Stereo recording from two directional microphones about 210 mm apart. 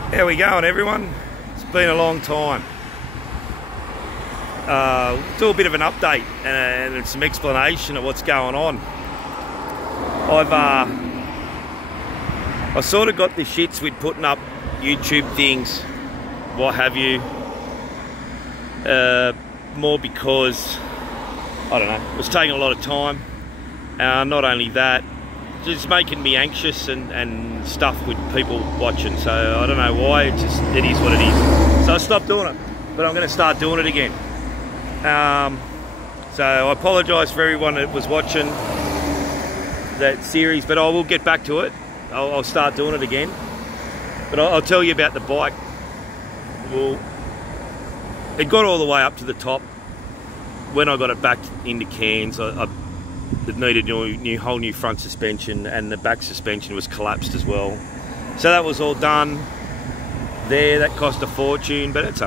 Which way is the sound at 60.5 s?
10° right (ahead or behind).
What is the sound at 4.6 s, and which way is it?
Speech, centre (ahead or behind).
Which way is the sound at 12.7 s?
5° right (ahead or behind).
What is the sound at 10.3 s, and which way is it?
Speech, 10° right (ahead or behind).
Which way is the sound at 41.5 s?
5° right (ahead or behind).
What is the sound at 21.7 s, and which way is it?
Speech, 10° right (ahead or behind).